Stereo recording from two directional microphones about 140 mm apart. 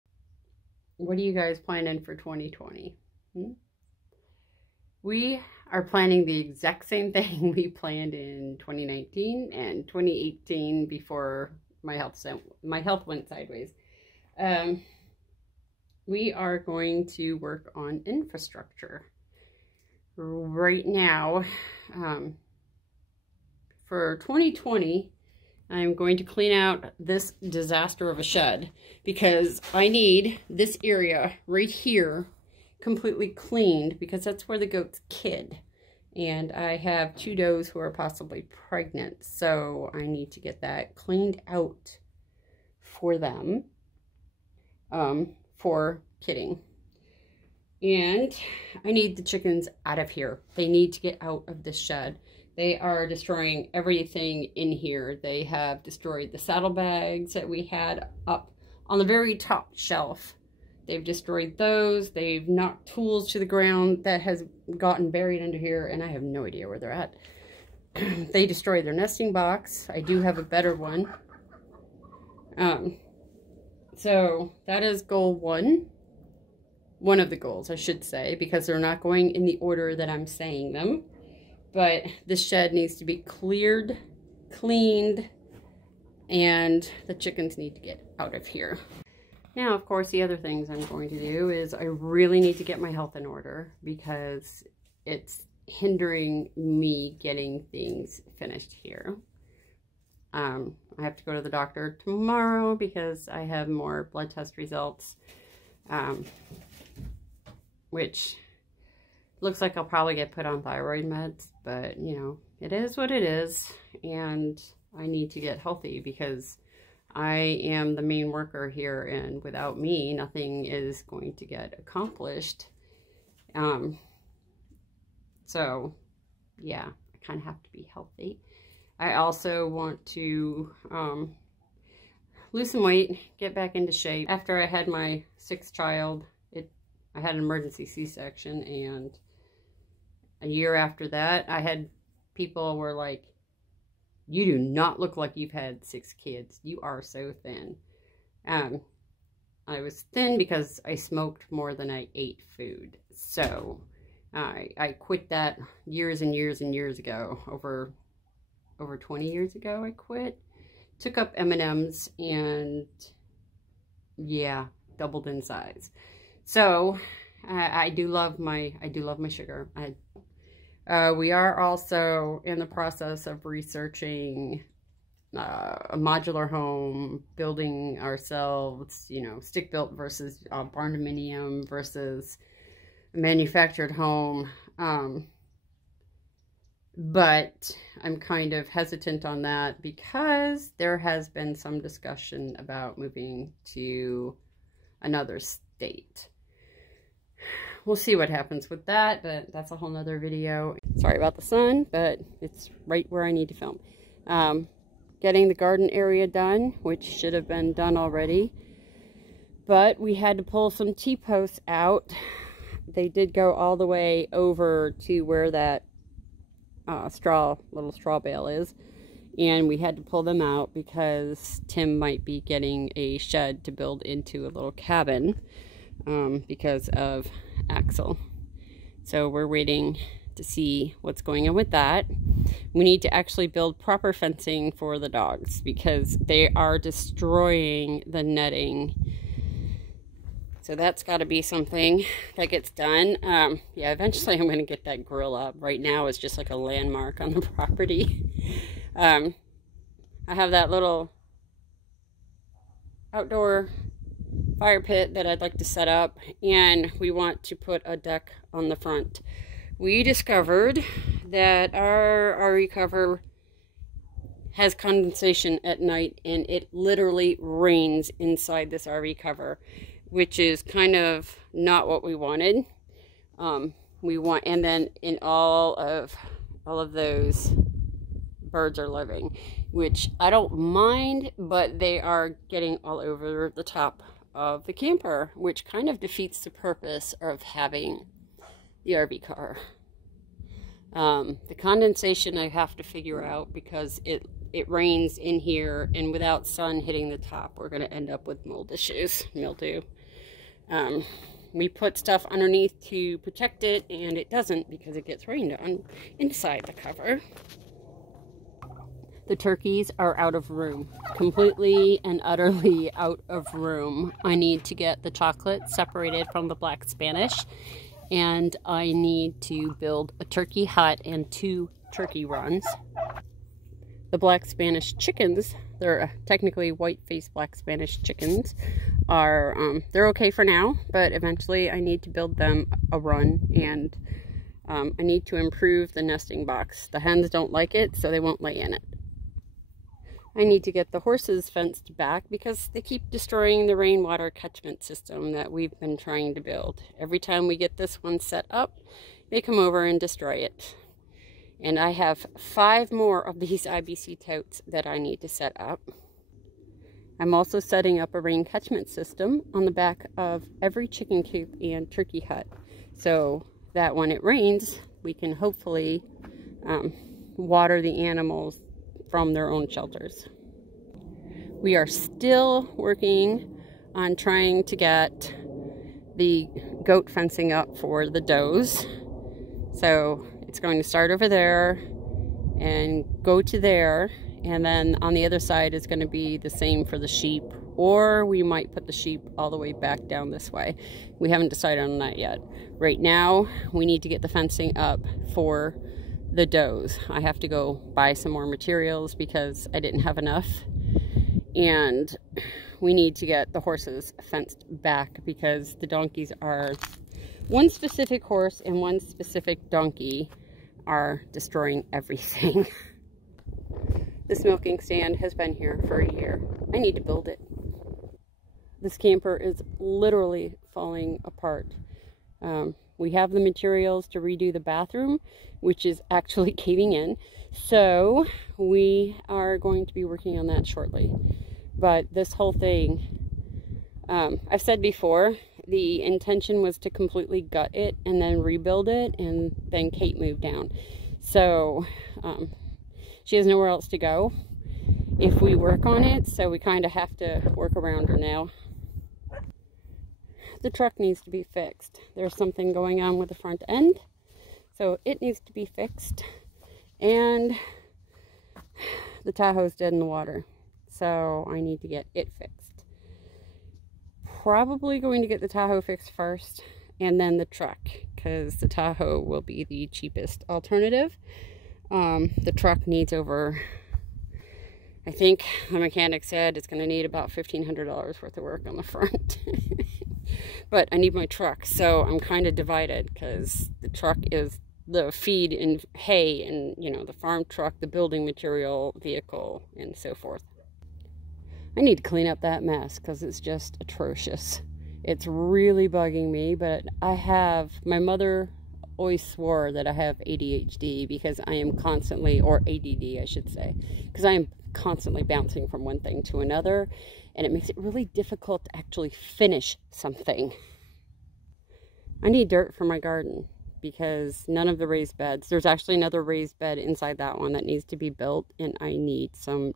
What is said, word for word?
What are you guys planning for twenty twenty? Hmm? We are planning the exact same thing we planned in twenty nineteen and twenty eighteen before my health my health went sideways. Um, we are going to work on infrastructure right now. Um, for twenty twenty, I'm going to clean out this disaster of a shed because I need this area right here completely cleaned because that's where the goats kid. And I have two does who are possibly pregnant, so I need to get that cleaned out for them, um, for kidding. And I need the chickens out of here. They need to get out of this shed. They are destroying everything in here. They have destroyed the saddlebags that we had up on the very top shelf. They've destroyed those. They've knocked tools to the ground that has gotten buried under here, and I have no idea where they're at. They destroyed their nesting box. I do have a better one. Um, so that is goal one. One of the goals, I should say, because they're not going in the order that I'm saying them. But this shed needs to be cleared, cleaned, and the chickens need to get out of here. Now, of course, the other things I'm going to do is I really need to get my health in order because it's hindering me getting things finished here. Um, I have to go to the doctor tomorrow because I have more blood test results, um, which looks like I'll probably get put on thyroid meds, but, you know, it is what it is, and I need to get healthy because I am the main worker here, and without me, nothing is going to get accomplished. Um, so, yeah, I kind of have to be healthy. I also want to um, lose some weight, get back into shape. After I had my sixth child, it I had an emergency C-section, and a year after that, I had people were like, you do not look like you've had six kids. You are so thin. Um, I was thin because I smoked more than I ate food. So I, I quit that years and years and years ago. Over, over twenty years ago, I quit. Took up M and M's and, yeah, doubled in size. So I, I do love my, I do love my sugar. I Uh, we are also in the process of researching uh, a modular home, building ourselves, you know, stick-built versus uh, barn-dominium versus manufactured home. Um, but I'm kind of hesitant on that because there has been some discussion about moving to another state. We'll see what happens with that, but that's a whole nother video. Sorry about the sun, but it's right where I need to film. Um, getting the garden area done, which should have been done already. But we had to pull some T-posts out. They did go all the way over to where that uh, straw, little straw bale is. And we had to pull them out because Tim might be getting a shed to build into a little cabin. Um, because of Axel. So we're waiting to see what's going on with that. We need to actually build proper fencing for the dogs because they are destroying the netting. So that's got to be something that gets done. Um, yeah, eventually I'm going to get that grill up. Right now it's just like a landmark on the property. um, I have that little outdoor fire pit that I'd like to set up, and we want to put a deck on the front. We discovered that our R E cover has condensation at night, and it literally rains inside this R V cover, which is kind of not what we wanted. Um, we want, and then in all of, all of those birds are living, which I don't mind, but they are getting all over the top of the camper, which kind of defeats the purpose of having the R V car. Um, the condensation I have to figure out, because it it rains in here, and without sun hitting the top, we're going to end up with mold issues, mildew. Um, we put stuff underneath to protect it, and it doesn't, because it gets rained on inside the cover. The turkeys are out of room, completely and utterly out of room. I need to get the chocolate separated from the black Spanish, and I need to build a turkey hut and two turkey runs. The black Spanish chickens, they're technically white-faced black Spanish chickens, are, um, they're okay for now, but eventually I need to build them a run, and um, I need to improve the nesting box. The hens don't like it, so they won't lay in it. I need to get the horses fenced back, because they keep destroying the rainwater catchment system that we've been trying to build. Every time we get this one set up, they come over and destroy it. And I have five more of these I B C totes that I need to set up. I'm also setting up a rain catchment system on the back of every chicken coop and turkey hut, so that when it rains, we can hopefully um, water the animals from their own shelters. We are still working on trying to get the goat fencing up for the does. So it's going to start over there and go to there, and then on the other side is going to be the same for the sheep, or we might put the sheep all the way back down this way. We haven't decided on that yet. Right now we need to get the fencing up for the does. I have to go buy some more materials because I didn't have enough, and we need to get the horses fenced back because the donkeys are, one specific horse and one specific donkey are destroying everything. This milking stand has been here for a year. I need to build it. This camper is literally falling apart. Um, we have the materials to redo the bathroom, which is actually caving in. So we are going to be working on that shortly. But this whole thing, um, I've said before, the intention was to completely gut it and then rebuild it, and then Kate moved down. So um, she has nowhere else to go if we work on it, so we kind of have to work around her now. The truck needs to be fixed. There's something going on with the front end, so it needs to be fixed, and the Tahoe's dead in the water, so I need to get it fixed. Probably going to get the Tahoe fixed first, and then the truck, because the Tahoe will be the cheapest alternative. Um, the truck needs over, I think the mechanic said it's going to need about fifteen hundred dollars worth of work on the front. But I need my truck, so I'm kind of divided, because the truck is the feed and hay and, you know, the farm truck, the building material vehicle, and so forth. I need to clean up that mess because it's just atrocious. It's really bugging me, but I have, my mother always swore that I have A D H D because I am constantly, or A D D I should say, because I am constantly bouncing from one thing to another, and it makes it really difficult to actually finish something. I need dirt for my garden because none of the raised beds, there's actually another raised bed inside that one that needs to be built, and I need some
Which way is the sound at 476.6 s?
35° right (ahead or behind).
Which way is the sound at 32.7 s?
30° left (ahead or behind).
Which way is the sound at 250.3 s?
20° right (ahead or behind).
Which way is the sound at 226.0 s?
85° right.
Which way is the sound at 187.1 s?
25° left (ahead or behind).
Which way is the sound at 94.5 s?
20° left (ahead or behind).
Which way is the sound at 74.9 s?
30° left (ahead or behind).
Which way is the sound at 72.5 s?
40° left (ahead or behind).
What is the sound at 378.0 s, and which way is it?
Speech, 30° right (ahead or behind).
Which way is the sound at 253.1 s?
35° right (ahead or behind).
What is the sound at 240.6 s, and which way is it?
Speech, 50° right (ahead or behind).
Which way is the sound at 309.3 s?
25° right (ahead or behind).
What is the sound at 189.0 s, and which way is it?
Speech, 20° left (ahead or behind).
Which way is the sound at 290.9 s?
35° right (ahead or behind).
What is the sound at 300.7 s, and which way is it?
Speech, 40° right (ahead or behind).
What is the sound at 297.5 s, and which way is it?
Speech, 50° right (ahead or behind).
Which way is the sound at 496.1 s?
30° right (ahead or behind).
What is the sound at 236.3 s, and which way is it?
Speech, 40° right (ahead or behind).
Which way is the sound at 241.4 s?
35° right (ahead or behind).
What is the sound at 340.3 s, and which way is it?
Speech, 20° right (ahead or behind).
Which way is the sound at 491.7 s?
25° right (ahead or behind).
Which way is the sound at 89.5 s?
15° left (ahead or behind).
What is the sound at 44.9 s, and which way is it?
Speech, 15° left (ahead or behind).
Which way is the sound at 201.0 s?
20° right (ahead or behind).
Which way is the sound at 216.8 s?
25° right (ahead or behind).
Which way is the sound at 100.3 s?
20° left (ahead or behind).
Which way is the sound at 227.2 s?
25° right (ahead or behind).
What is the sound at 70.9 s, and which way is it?
Speech, 30° left (ahead or behind).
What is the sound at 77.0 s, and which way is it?
Speech, 30° left (ahead or behind).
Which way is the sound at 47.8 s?
45° left (ahead or behind).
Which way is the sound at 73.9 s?
50° left (ahead or behind).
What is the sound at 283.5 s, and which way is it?
Speech, 35° right (ahead or behind).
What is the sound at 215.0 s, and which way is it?
Speech, 20° right (ahead or behind).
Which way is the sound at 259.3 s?
85° right.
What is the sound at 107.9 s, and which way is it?
Speech, 15° left (ahead or behind).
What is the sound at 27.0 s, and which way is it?
Speech, 20° left (ahead or behind).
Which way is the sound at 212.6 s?
20° right (ahead or behind).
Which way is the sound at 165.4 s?
15° left (ahead or behind).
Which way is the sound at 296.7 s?
30° right (ahead or behind).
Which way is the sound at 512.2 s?
25° right (ahead or behind).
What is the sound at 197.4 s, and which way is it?
Speech, 15° left (ahead or behind).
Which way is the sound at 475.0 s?
30° right (ahead or behind).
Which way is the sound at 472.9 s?
30° right (ahead or behind).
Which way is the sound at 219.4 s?
40° right (ahead or behind).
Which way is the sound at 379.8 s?
20° right (ahead or behind).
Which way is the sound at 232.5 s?
40° right (ahead or behind).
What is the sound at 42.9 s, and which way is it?
Speech, 20° left (ahead or behind).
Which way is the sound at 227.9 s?
40° right (ahead or behind).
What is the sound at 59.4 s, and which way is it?
Speech, 20° left (ahead or behind).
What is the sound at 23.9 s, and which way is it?
Speech, 20° left (ahead or behind).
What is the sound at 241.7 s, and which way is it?
Speech, 60° right (ahead or behind).